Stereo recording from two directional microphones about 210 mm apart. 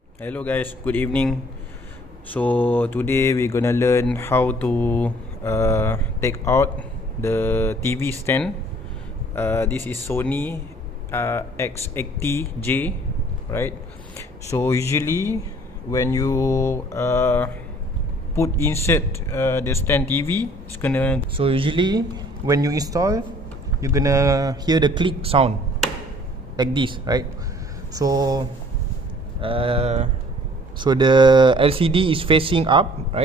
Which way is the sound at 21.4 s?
25° right (ahead or behind).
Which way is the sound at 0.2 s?
10° left (ahead or behind).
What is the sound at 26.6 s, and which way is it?
A man's voice, 20° right (ahead or behind).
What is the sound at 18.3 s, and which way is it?
Speech, 15° left (ahead or behind).